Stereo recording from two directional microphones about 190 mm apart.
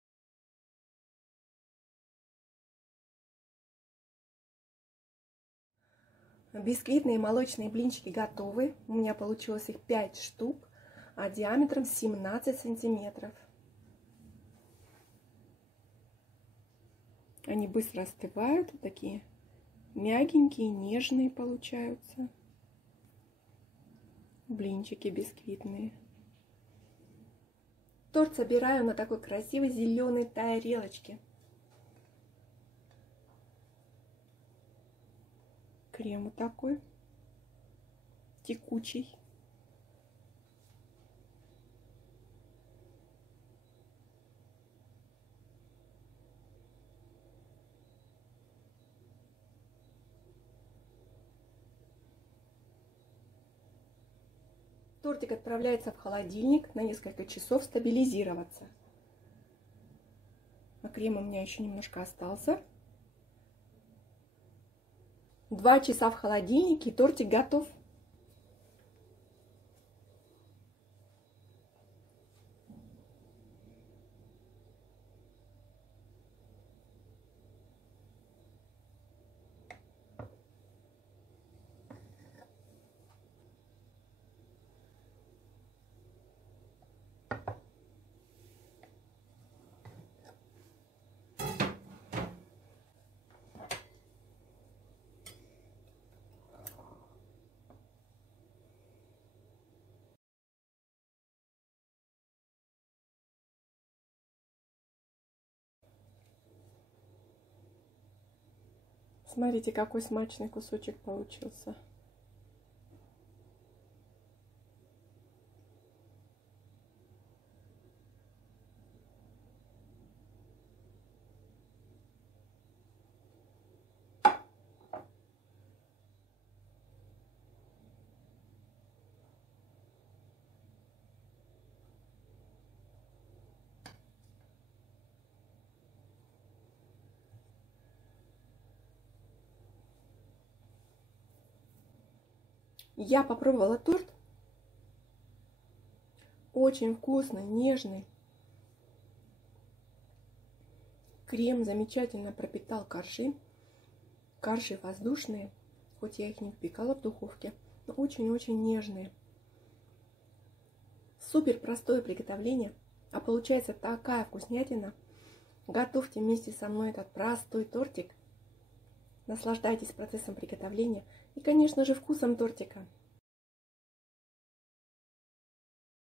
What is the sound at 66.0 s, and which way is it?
Speech, 20° left (ahead or behind).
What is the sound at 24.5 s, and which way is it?
A woman's voice, 40° left (ahead or behind).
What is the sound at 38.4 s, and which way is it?
Speech, 45° left (ahead or behind).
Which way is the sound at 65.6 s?
25° left (ahead or behind).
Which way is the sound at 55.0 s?
20° left (ahead or behind).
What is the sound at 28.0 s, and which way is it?
Speech, 25° left (ahead or behind).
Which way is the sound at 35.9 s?
40° left (ahead or behind).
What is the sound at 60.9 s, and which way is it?
Speech, 35° left (ahead or behind).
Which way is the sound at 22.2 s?
40° left (ahead or behind).